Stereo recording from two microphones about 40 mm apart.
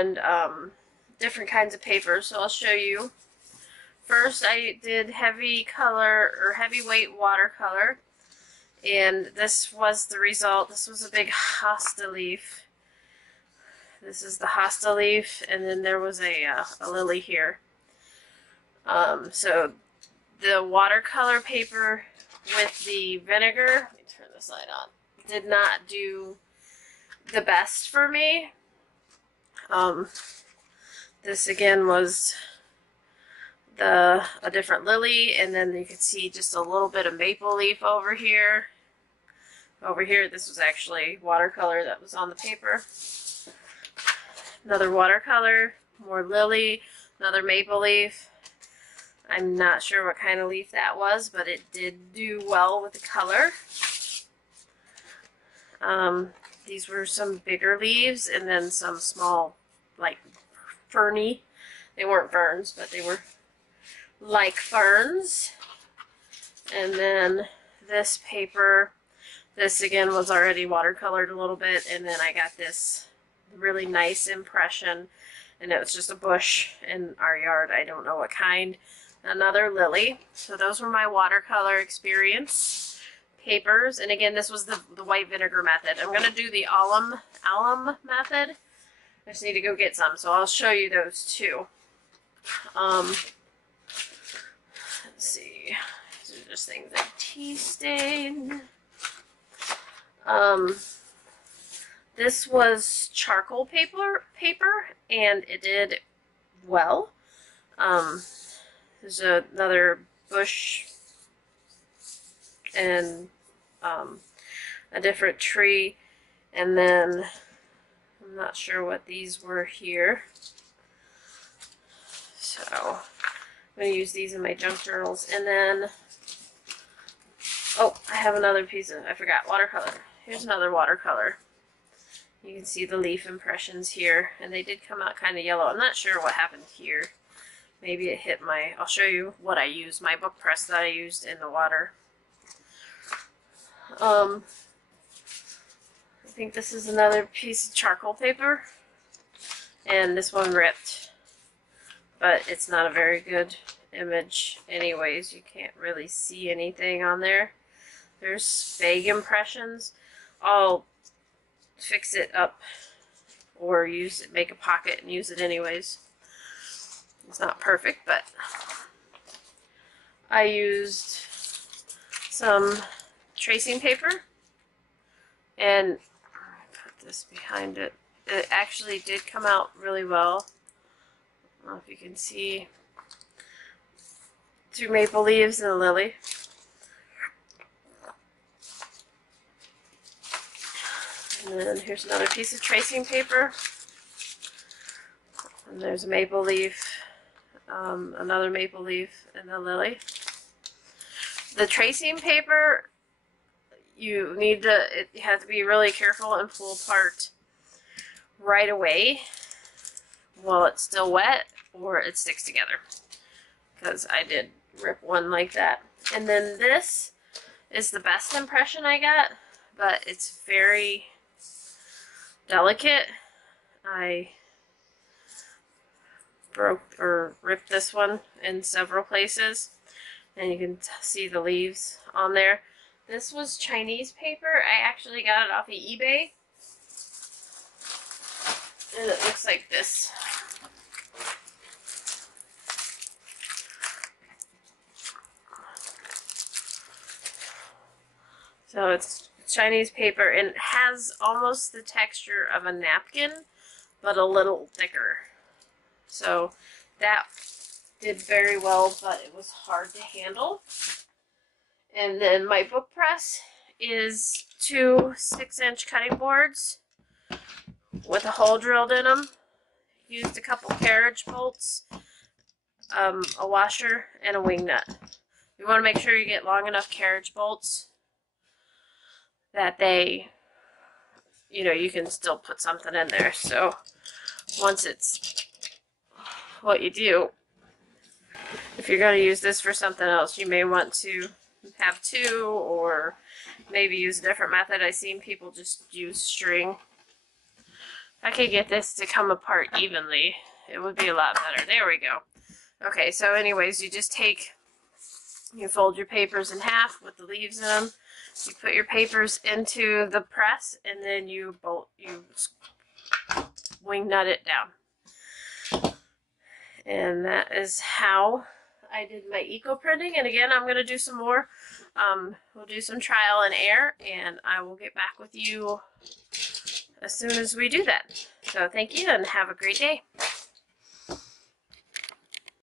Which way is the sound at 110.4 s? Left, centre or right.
Centre.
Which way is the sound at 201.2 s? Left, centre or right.
Centre.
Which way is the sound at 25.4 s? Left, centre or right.
Left.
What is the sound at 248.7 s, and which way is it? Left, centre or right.
Speech, centre.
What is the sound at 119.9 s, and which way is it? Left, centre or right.
Speech, centre.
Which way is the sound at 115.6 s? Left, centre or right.
Centre.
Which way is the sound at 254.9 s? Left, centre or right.
Centre.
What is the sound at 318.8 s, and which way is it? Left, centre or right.
A woman's voice, centre.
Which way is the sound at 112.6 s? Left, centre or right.
Centre.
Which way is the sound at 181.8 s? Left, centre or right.
Centre.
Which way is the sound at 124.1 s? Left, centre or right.
Centre.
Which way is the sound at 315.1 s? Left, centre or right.
Centre.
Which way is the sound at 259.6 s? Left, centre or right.
Right.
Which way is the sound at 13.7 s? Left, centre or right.
Centre.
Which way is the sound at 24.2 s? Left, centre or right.
Left.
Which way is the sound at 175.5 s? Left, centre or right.
Centre.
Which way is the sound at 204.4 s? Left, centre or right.
Centre.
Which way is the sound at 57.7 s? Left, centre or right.
Centre.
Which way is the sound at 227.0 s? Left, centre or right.
Centre.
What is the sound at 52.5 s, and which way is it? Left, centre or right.
Speech, centre.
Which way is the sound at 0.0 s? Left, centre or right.
Centre.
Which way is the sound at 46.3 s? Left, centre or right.
Centre.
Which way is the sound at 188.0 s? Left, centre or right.
Centre.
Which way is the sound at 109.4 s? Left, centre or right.
Centre.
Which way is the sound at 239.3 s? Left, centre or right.
Left.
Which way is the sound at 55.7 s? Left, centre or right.
Centre.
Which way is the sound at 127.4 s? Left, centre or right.
Right.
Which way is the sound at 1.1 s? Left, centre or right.
Centre.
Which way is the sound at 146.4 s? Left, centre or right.
Centre.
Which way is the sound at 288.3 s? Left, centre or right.
Centre.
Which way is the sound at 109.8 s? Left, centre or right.
Centre.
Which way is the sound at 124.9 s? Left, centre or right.
Right.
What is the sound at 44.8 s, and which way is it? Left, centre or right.
Speech, centre.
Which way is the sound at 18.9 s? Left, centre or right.
Centre.